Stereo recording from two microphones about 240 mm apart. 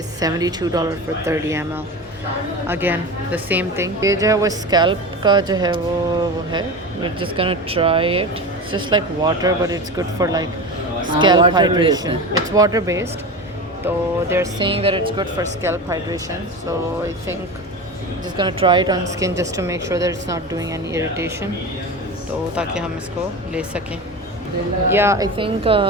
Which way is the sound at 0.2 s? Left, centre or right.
Centre.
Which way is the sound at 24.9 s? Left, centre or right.
Centre.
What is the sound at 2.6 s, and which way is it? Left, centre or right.
A woman's voice, centre.